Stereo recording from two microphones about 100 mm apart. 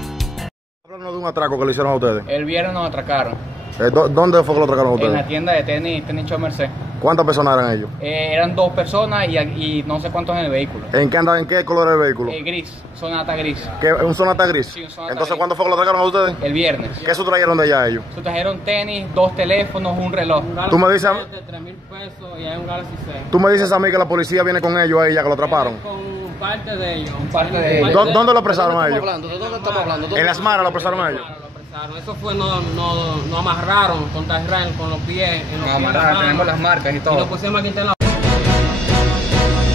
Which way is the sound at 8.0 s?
10° right (ahead or behind).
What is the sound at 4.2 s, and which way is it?
Speech, 35° right (ahead or behind).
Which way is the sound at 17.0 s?
35° right (ahead or behind).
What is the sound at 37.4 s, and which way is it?
A man's voice, 35° right (ahead or behind).